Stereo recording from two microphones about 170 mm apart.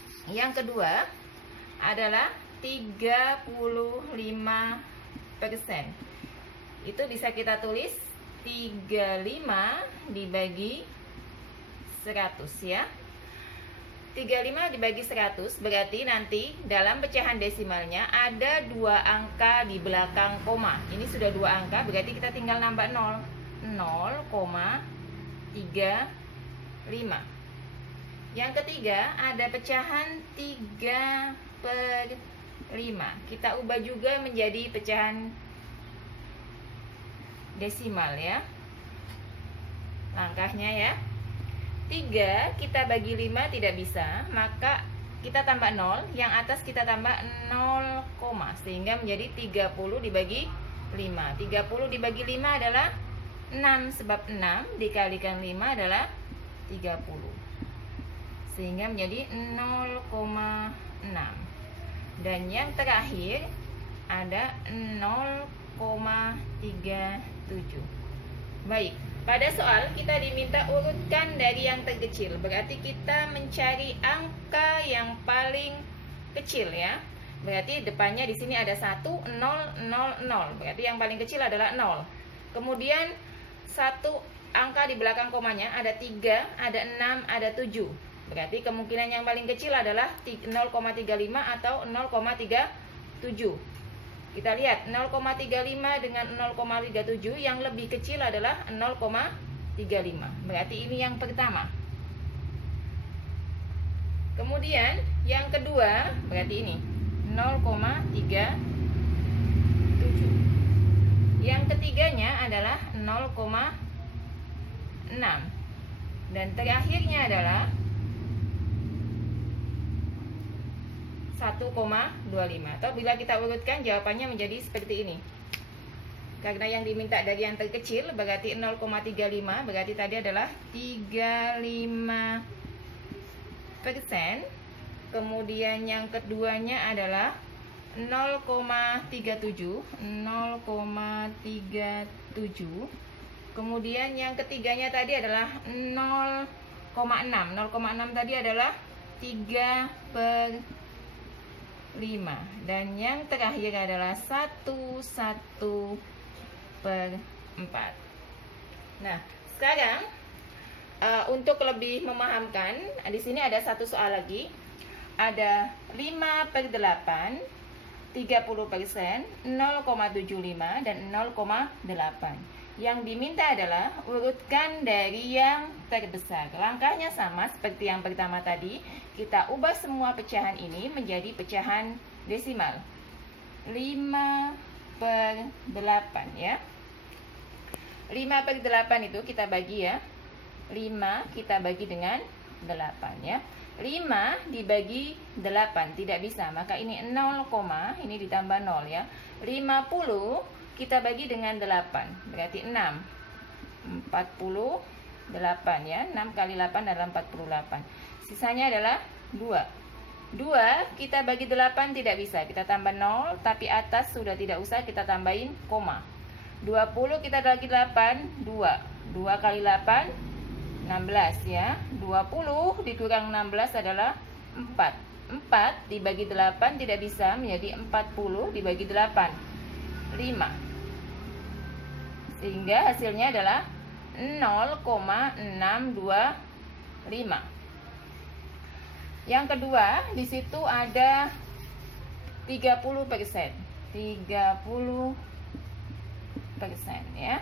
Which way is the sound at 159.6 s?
70° left (ahead or behind).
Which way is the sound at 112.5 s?
45° left (ahead or behind).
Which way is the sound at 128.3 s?
55° left (ahead or behind).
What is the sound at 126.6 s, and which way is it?
A woman's voice, 65° left (ahead or behind).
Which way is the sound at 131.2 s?
55° left (ahead or behind).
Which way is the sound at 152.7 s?
35° left (ahead or behind).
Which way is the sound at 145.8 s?
30° left (ahead or behind).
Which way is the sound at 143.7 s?
50° left (ahead or behind).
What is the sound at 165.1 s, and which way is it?
A woman's voice, 50° left (ahead or behind).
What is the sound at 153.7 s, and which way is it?
A woman's voice, 50° left (ahead or behind).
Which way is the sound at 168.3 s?
50° left (ahead or behind).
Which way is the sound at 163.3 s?
35° left (ahead or behind).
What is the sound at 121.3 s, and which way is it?
A woman's voice, 45° left (ahead or behind).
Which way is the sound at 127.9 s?
35° left (ahead or behind).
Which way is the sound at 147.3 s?
45° left (ahead or behind).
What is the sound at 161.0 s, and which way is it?
A woman's voice, 50° left (ahead or behind).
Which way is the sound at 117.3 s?
45° left (ahead or behind).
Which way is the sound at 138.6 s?
50° left (ahead or behind).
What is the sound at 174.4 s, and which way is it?
A woman's voice, 50° left (ahead or behind).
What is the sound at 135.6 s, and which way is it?
A woman's voice, 65° left (ahead or behind).